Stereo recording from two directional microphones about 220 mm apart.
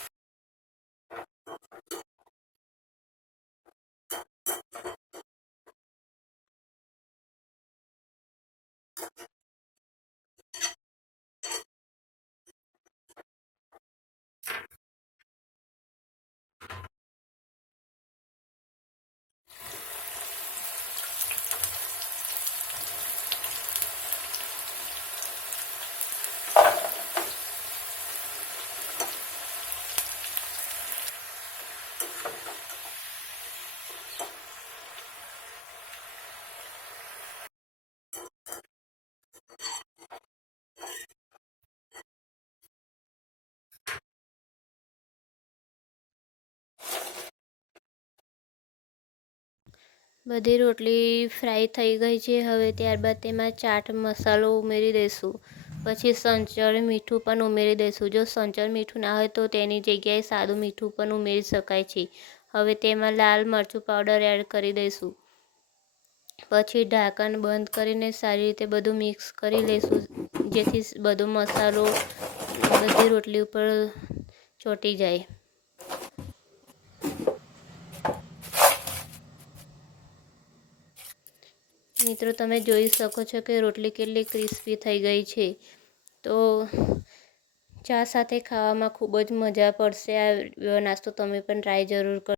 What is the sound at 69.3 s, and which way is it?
Speech, 45° left (ahead or behind).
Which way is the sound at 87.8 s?
40° left (ahead or behind).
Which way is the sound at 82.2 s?
40° left (ahead or behind).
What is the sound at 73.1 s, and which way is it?
Speech, 45° left (ahead or behind).